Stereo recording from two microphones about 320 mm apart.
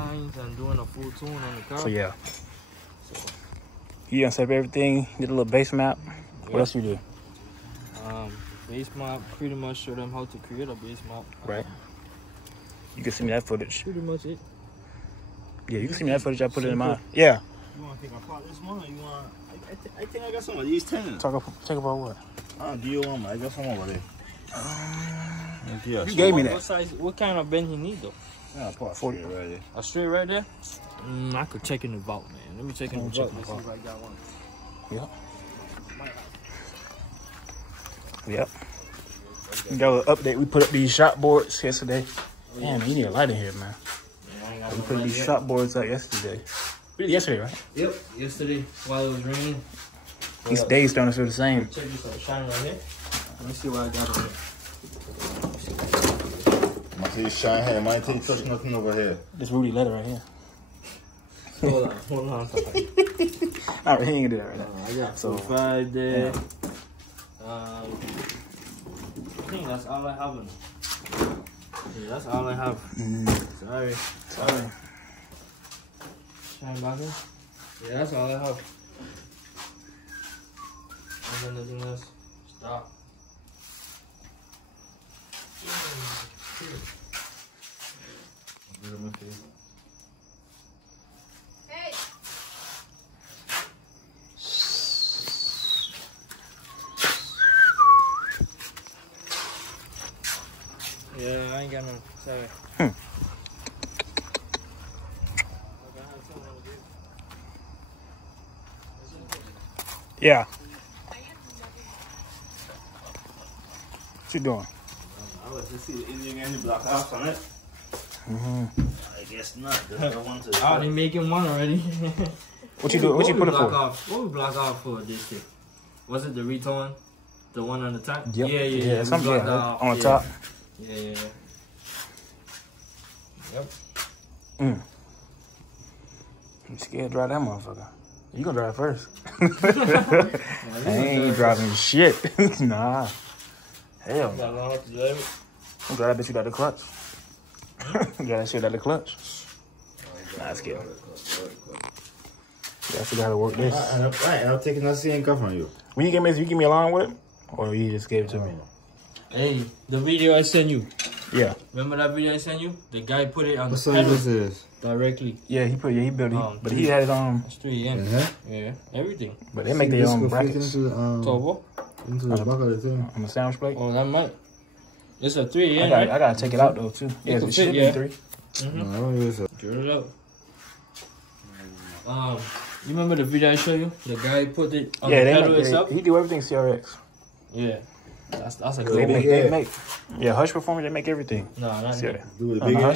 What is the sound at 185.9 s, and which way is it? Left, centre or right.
Speech, centre.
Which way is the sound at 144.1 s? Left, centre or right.
Centre.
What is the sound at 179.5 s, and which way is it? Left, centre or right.
Speech, right.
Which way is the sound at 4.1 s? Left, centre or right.
Centre.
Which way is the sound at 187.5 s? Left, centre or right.
Right.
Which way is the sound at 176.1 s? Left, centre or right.
Centre.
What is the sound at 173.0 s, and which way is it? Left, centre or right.
Speech, centre.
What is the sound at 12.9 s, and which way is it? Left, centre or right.
Speech, centre.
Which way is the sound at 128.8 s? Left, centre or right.
Centre.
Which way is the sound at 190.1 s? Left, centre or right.
Centre.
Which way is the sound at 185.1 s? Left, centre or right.
Centre.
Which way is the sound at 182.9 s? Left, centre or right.
Centre.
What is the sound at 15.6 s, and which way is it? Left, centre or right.
Speech, centre.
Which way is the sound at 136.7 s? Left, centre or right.
Centre.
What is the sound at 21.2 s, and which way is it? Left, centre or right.
Speech, centre.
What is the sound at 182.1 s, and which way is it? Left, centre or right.
Rub, right.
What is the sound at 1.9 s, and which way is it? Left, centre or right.
Speech, centre.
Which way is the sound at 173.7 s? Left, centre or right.
Centre.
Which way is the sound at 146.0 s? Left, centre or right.
Centre.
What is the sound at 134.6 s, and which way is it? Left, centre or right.
Speech, centre.